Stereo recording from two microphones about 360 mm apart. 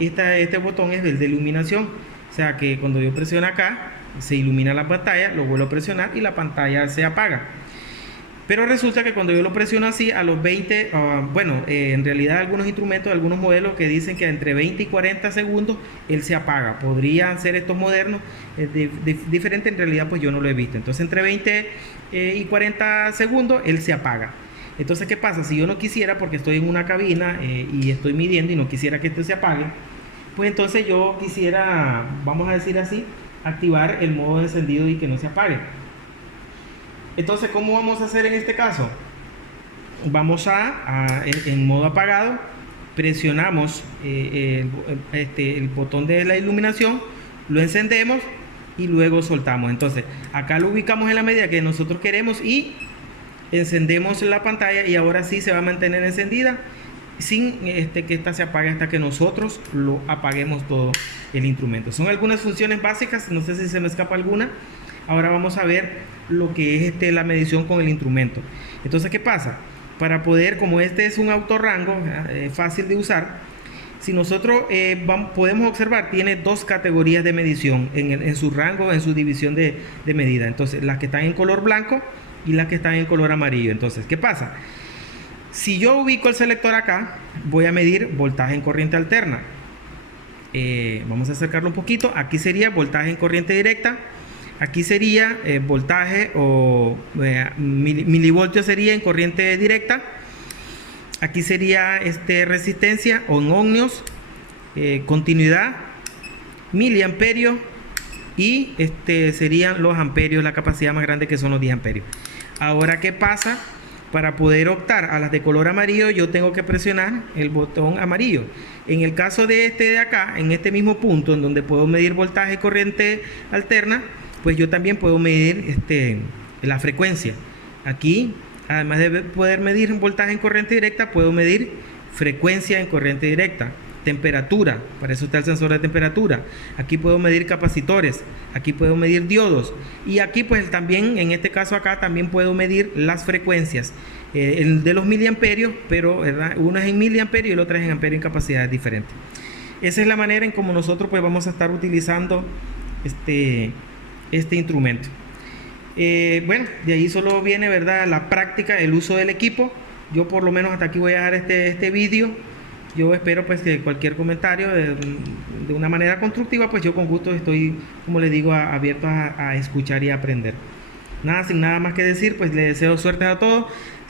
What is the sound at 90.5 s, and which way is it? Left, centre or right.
Speech, right.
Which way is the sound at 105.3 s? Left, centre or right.
Right.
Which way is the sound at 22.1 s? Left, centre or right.
Right.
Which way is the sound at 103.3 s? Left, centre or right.
Right.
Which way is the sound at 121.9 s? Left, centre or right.
Right.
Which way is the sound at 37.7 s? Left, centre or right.
Right.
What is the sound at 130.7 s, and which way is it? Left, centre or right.
A man's voice, right.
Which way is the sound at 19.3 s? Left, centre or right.
Right.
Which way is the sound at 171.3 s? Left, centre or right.
Right.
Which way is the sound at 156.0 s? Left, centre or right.
Right.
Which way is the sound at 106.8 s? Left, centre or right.
Right.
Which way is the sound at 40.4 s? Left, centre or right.
Right.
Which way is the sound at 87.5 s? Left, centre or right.
Right.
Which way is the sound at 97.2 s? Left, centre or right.
Right.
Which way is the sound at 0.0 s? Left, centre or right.
Right.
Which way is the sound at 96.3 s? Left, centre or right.
Right.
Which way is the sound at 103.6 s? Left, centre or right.
Right.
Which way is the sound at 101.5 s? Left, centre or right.
Right.